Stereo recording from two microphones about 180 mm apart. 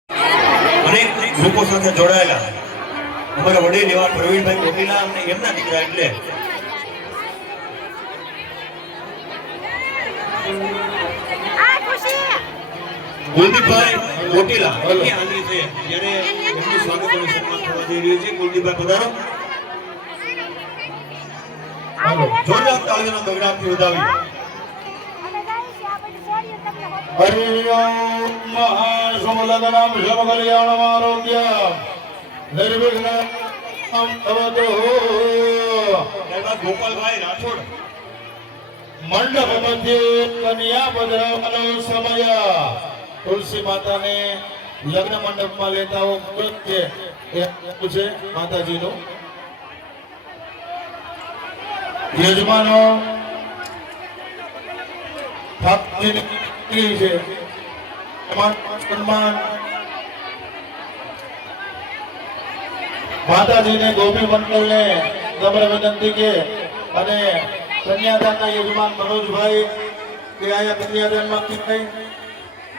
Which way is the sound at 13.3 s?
55° right (ahead or behind).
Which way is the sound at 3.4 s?
65° right (ahead or behind).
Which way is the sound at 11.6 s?
15° right (ahead or behind).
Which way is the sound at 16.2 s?
55° right (ahead or behind).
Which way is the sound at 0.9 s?
60° right (ahead or behind).